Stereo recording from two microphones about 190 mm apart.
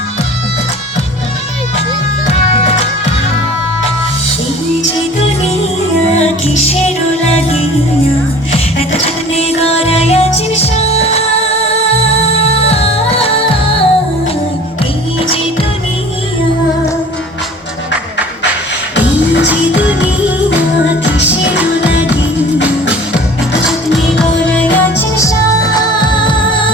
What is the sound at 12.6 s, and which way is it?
Music, 30° left (ahead or behind).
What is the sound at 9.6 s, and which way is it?
Music, 30° left (ahead or behind).